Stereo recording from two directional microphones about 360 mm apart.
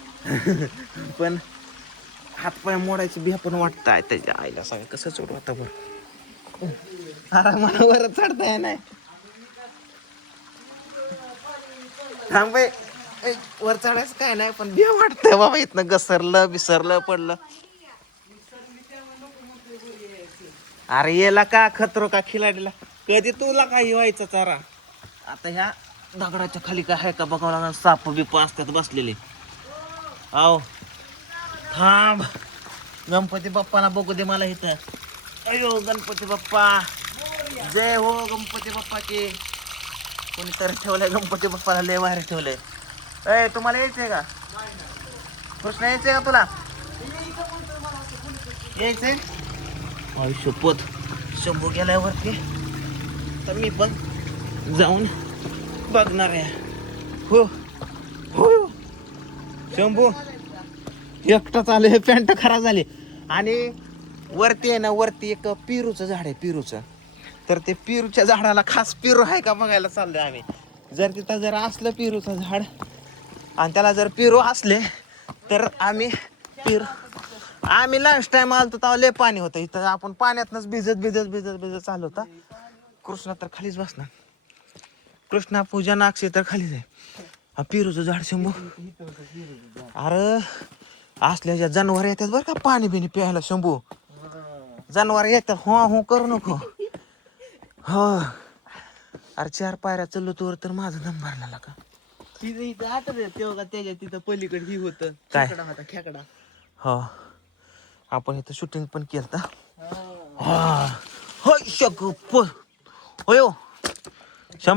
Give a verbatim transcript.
पण हातपाय मोडायची भ्या पण वाटताय त्याच्या आईला सांग कसं चढू आता बरं आरामानं वर चढताय नाही थांब बाई वर चढायचं काय नाही पण भ्या वाटतंय बाबा इथनं घसरलं बिसरलं पडलं अरे येला का खतरो का खिलाडीला कधी तुला काही व्हायचं चारा आता ह्या दगडाच्या खाली काय आहे का बघावं लागणार साप बिप असतात बसलेले आओ थांब गणपती बाप्पाला बघू दे मला इथं अयो गणपती बाप्पा जय हो गणपती बाप्पाचे कोणीतरी ठेवलंय गणपती बाप्पाला लय बाहेर ठेवलंय अय तुम्हाला यायचंय का कृष्ण यायचंय का तुला यायचंय शपथ शंभू गेल्यावरती तर मी पण जाऊन बघणार आहे हो हो शंभू एकटाच आले पॅन्ट खराब झाली आणि वरती आहे ना वरती एक पेरूचं झाड आहे पेरूचं तर ते पेरूच्या झाडाला खास पेरू आहे का बघायला चाललोय आम्ही जर तिथं जर असलं पेरूचं झाड आणि त्याला जर पेरू असले तर आम्ही पेरू आम्ही लास्ट टाइम आलो तेव्हा लय पाणी होतं इथं आपण पाण्यातनंच भिजत भिजत भिजत भिजत चालू होता कृष्णा तर खालीच बसणार कृष्णा पूजा नाक्षी तर खालीच आहे पेरूचं झाड शंभू अरे असल्या ज्या जनावर येतात बरं का पाणी बिणी प्यायला शंभू जनावर येतात हो हो करू नको हो अरे चार पायऱ्या चललो तोवर तर माझा दम भरला का तिथं आठवत तेव्हा त्याच्या तिथं पलीकडे ही होत काय होता खेकडा हो आपण इथं शूटिंग पण केलं हा हो शक होय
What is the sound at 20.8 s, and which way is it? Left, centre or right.
Speech, centre.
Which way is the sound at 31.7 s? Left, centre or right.
Centre.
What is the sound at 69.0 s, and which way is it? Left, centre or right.
Speech, centre.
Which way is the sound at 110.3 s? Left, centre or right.
Left.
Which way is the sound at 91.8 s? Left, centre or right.
Centre.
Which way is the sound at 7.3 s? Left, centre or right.
Left.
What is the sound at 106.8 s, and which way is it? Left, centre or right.
Speech, left.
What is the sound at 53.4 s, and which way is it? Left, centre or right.
Speech, right.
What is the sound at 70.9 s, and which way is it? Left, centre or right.
Speech, centre.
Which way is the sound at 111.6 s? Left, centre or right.
Centre.